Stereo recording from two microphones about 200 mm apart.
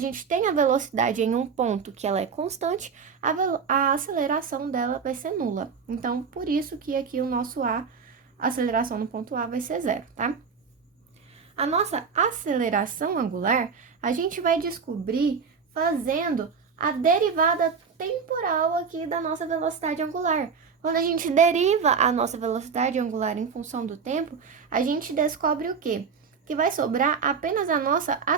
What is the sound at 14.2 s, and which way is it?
A woman's voice, 40° right (ahead or behind).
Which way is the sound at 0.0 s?
40° right (ahead or behind).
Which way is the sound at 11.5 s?
30° right (ahead or behind).